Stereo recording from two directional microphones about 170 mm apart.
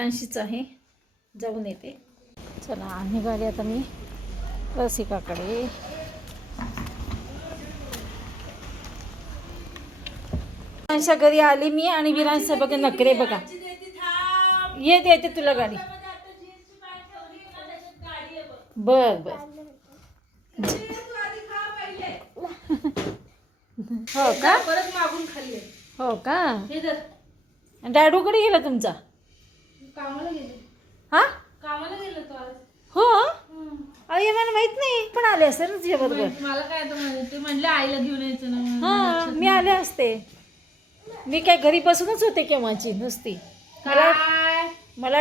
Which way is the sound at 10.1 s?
15° right (ahead or behind).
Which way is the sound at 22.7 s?
20° right (ahead or behind).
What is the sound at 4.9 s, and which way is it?
A woman's voice, 10° right (ahead or behind).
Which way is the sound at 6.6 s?
20° left (ahead or behind).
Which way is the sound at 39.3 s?
10° right (ahead or behind).